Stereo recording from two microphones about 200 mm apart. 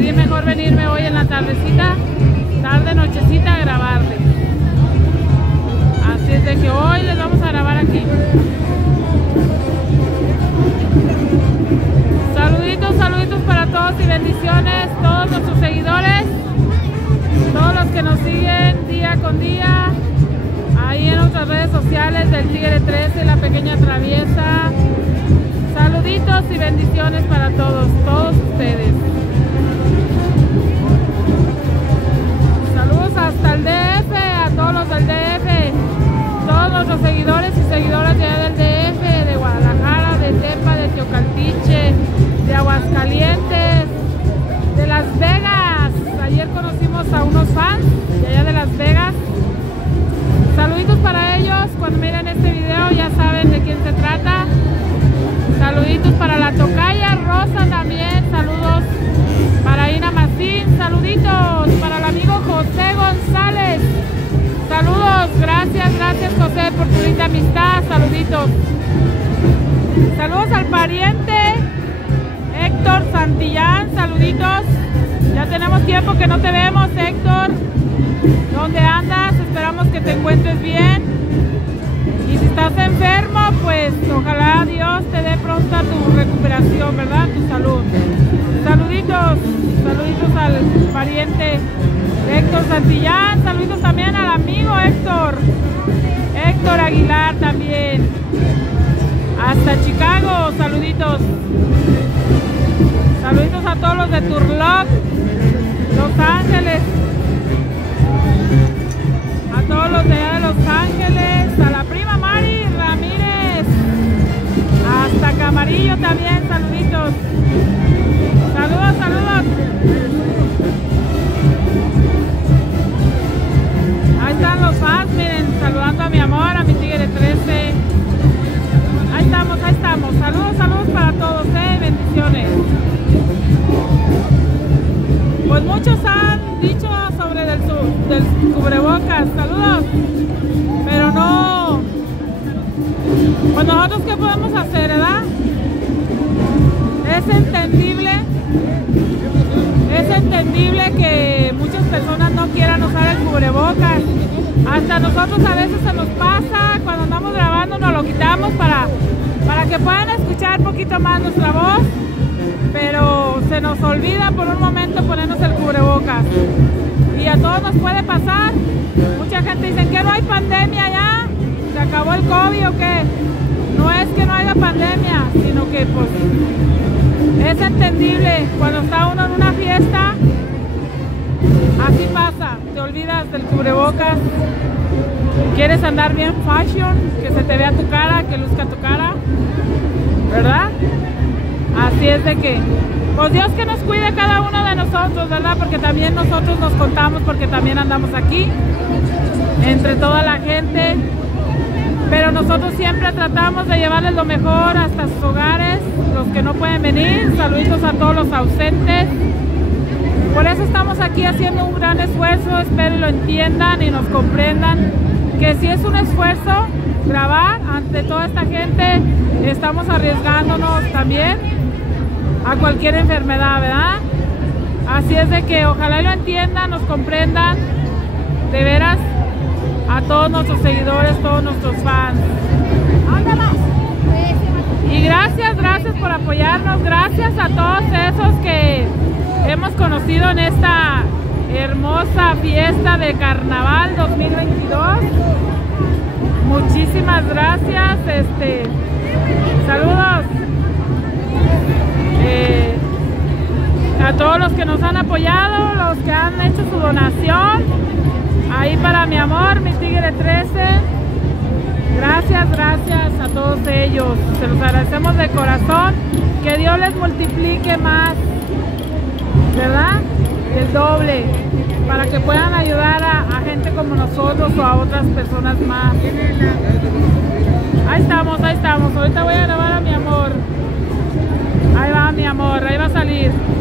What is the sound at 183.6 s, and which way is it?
Speech, 15° left (ahead or behind).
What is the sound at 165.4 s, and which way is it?
Music, 10° left (ahead or behind).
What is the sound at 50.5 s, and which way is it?
Music, 15° left (ahead or behind).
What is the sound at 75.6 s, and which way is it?
Speech, 5° left (ahead or behind).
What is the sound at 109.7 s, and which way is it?
Speech, 10° left (ahead or behind).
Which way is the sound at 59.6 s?
Centre (ahead or behind).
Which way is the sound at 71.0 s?
5° left (ahead or behind).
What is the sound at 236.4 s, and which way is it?
Vehicle, 10° right (ahead or behind).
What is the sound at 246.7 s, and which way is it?
Speech, 10° right (ahead or behind).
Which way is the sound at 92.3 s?
10° left (ahead or behind).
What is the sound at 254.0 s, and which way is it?
Speech, centre (ahead or behind).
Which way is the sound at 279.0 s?
25° right (ahead or behind).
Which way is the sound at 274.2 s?
15° right (ahead or behind).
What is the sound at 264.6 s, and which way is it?
Speech, 10° right (ahead or behind).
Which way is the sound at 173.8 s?
15° left (ahead or behind).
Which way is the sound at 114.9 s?
15° left (ahead or behind).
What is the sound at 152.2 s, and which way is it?
Speech, 15° left (ahead or behind).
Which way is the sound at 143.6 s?
20° left (ahead or behind).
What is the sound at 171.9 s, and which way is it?
Speech, 15° left (ahead or behind).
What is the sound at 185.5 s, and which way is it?
Speech, 5° left (ahead or behind).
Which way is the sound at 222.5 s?
15° left (ahead or behind).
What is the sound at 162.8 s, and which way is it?
Speech, 15° left (ahead or behind).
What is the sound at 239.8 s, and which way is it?
Speech, 5° left (ahead or behind).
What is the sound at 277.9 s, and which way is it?
Speech, 5° right (ahead or behind).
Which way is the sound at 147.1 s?
15° left (ahead or behind).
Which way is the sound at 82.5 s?
5° left (ahead or behind).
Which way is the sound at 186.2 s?
15° left (ahead or behind).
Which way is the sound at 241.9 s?
Centre (ahead or behind).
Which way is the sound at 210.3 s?
10° left (ahead or behind).